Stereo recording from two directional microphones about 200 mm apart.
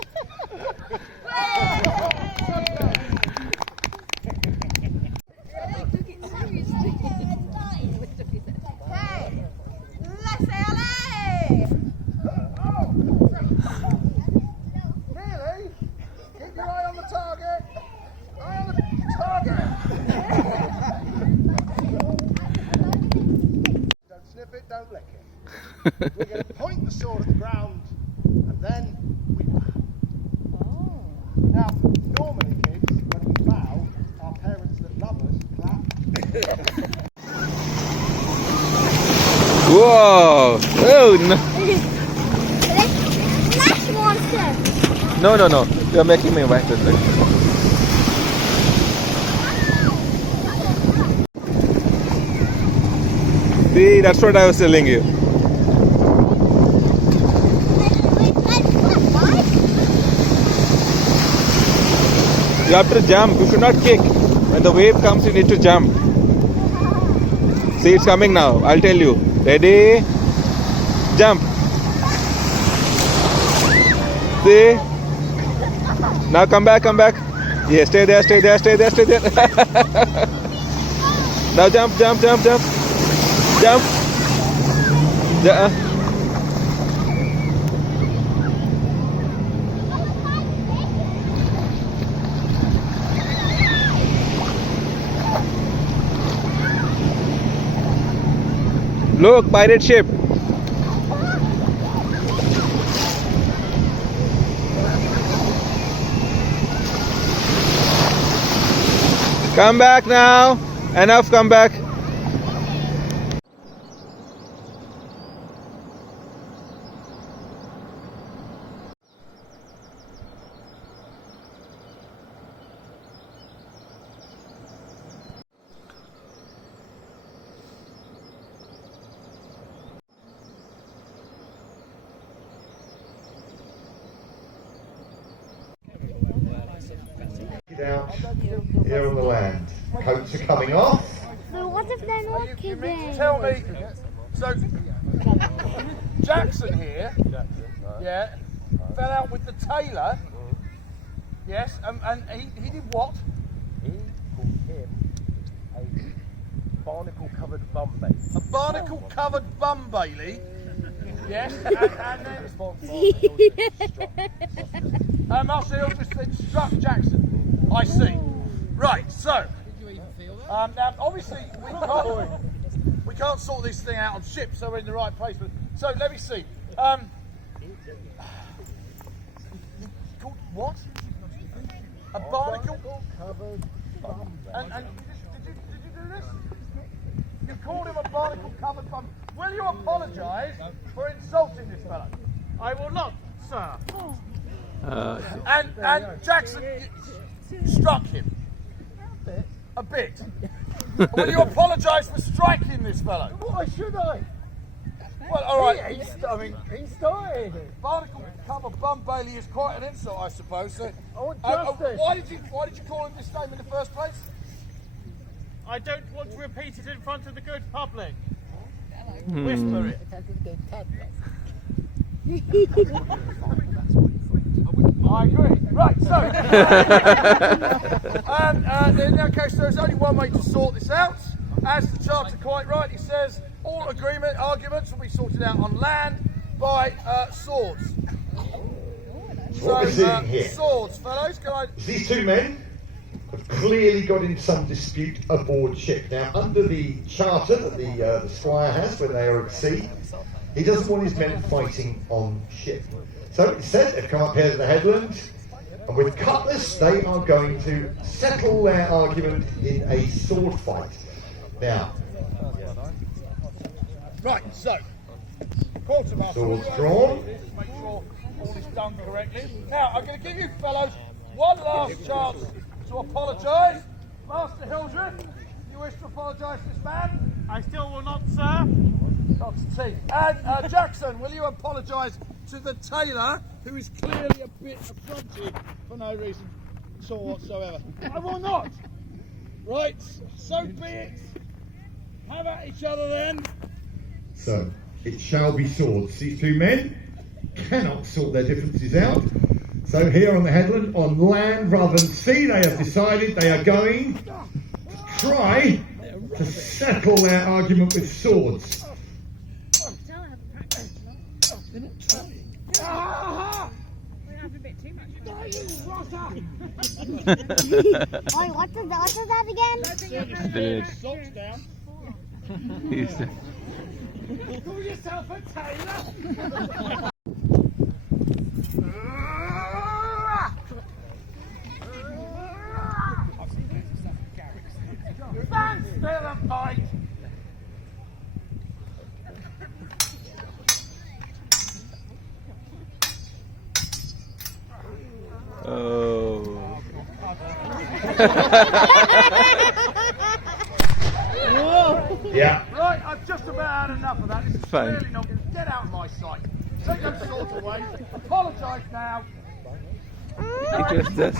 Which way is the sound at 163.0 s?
45° left (ahead or behind).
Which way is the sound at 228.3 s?
10° right (ahead or behind).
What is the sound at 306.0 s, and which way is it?
Snake, 60° right (ahead or behind).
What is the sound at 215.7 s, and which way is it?
Speech, 5° right (ahead or behind).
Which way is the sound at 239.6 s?
15° right (ahead or behind).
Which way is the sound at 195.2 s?
15° right (ahead or behind).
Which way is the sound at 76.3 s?
Centre (ahead or behind).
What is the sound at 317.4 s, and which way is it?
Speech, centre (ahead or behind).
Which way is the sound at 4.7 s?
45° right (ahead or behind).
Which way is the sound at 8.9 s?
5° right (ahead or behind).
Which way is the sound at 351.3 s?
50° right (ahead or behind).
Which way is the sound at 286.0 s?
30° right (ahead or behind).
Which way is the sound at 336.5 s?
5° right (ahead or behind).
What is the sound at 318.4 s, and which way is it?
Speech, 35° left (ahead or behind).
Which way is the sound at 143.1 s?
10° right (ahead or behind).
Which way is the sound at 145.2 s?
45° right (ahead or behind).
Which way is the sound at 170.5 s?
15° right (ahead or behind).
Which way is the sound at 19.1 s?
15° right (ahead or behind).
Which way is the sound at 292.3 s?
35° right (ahead or behind).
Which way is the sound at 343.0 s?
Centre (ahead or behind).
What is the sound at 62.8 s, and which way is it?
Speech, 10° right (ahead or behind).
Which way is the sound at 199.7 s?
10° right (ahead or behind).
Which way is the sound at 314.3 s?
60° right (ahead or behind).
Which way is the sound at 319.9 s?
50° right (ahead or behind).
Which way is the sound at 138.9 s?
50° right (ahead or behind).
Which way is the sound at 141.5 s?
35° left (ahead or behind).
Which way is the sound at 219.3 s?
10° right (ahead or behind).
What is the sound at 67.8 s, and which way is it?
Speech, 5° right (ahead or behind).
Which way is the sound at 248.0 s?
35° right (ahead or behind).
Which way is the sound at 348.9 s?
30° left (ahead or behind).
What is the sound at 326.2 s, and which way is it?
Speech, 45° left (ahead or behind).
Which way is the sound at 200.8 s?
5° left (ahead or behind).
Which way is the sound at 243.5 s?
35° right (ahead or behind).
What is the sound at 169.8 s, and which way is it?
Music, 30° right (ahead or behind).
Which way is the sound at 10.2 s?
Centre (ahead or behind).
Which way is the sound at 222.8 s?
45° right (ahead or behind).